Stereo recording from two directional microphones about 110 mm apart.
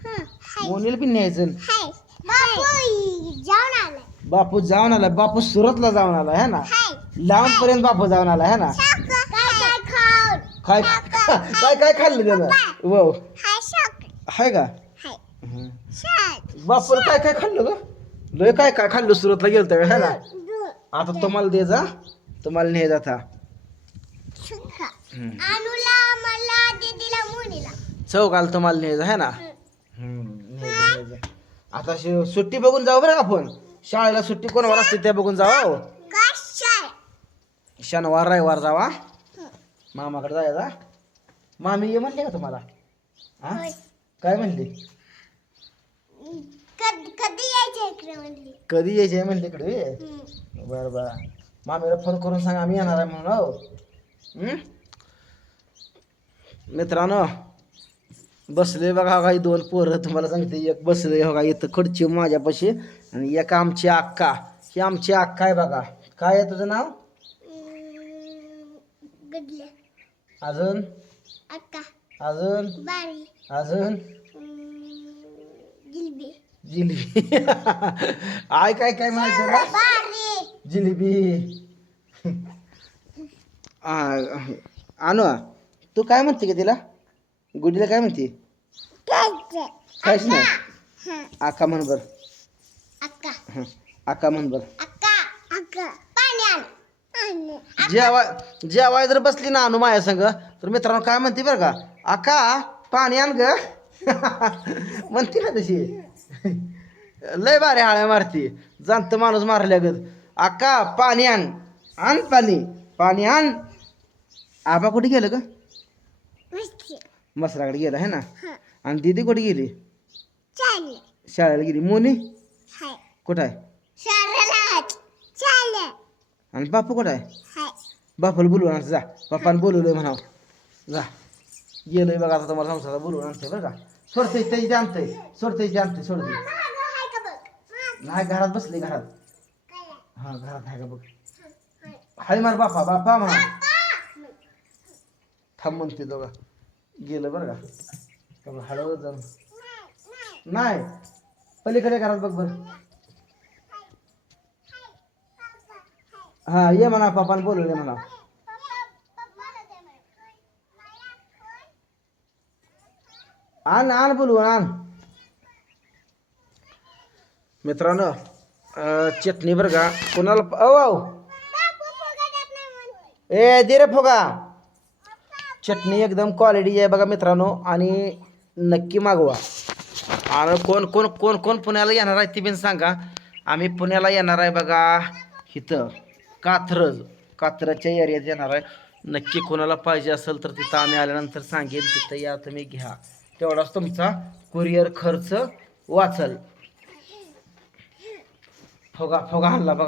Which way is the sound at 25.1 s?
10° left (ahead or behind).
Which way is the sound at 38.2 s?
10° left (ahead or behind).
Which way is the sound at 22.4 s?
5° left (ahead or behind).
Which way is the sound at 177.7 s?
15° left (ahead or behind).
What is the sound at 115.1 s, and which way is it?
Speech, 20° left (ahead or behind).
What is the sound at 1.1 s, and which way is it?
Speech, 25° left (ahead or behind).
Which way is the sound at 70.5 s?
Centre (ahead or behind).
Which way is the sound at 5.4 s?
35° left (ahead or behind).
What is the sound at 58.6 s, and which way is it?
A man's voice, 10° left (ahead or behind).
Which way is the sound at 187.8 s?
15° left (ahead or behind).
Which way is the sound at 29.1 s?
25° left (ahead or behind).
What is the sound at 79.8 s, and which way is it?
Babbling, 5° right (ahead or behind).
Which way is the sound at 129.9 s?
45° left (ahead or behind).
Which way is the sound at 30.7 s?
15° right (ahead or behind).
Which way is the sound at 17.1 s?
10° left (ahead or behind).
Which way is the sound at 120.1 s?
25° right (ahead or behind).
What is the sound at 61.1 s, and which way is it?
Speech, 20° left (ahead or behind).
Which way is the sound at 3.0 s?
35° left (ahead or behind).